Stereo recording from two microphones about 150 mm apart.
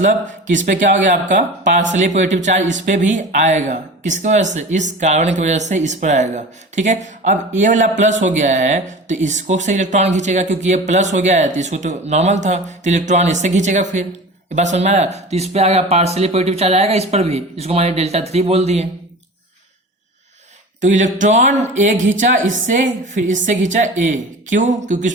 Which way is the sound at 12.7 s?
55° right (ahead or behind).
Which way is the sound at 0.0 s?
55° right (ahead or behind).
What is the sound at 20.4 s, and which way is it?
Speech, 55° right (ahead or behind).